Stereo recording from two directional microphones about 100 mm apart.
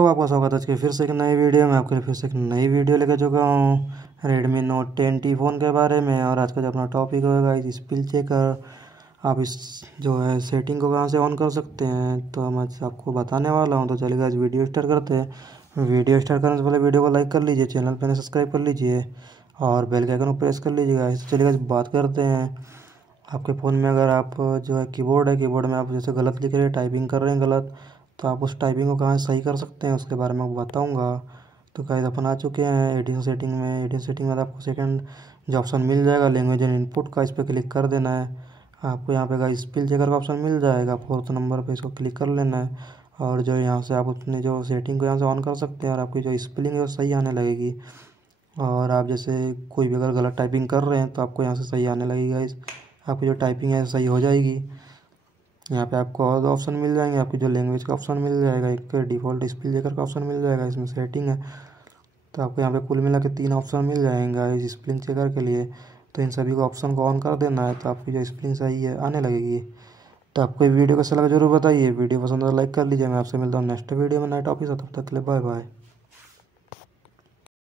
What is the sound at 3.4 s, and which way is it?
Speech, 15° right (ahead or behind).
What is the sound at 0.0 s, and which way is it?
Speech, 40° right (ahead or behind).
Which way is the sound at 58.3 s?
40° right (ahead or behind).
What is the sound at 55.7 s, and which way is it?
Speech, 45° right (ahead or behind).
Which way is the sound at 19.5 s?
50° right (ahead or behind).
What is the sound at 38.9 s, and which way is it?
Speech, 50° right (ahead or behind).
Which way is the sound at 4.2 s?
45° right (ahead or behind).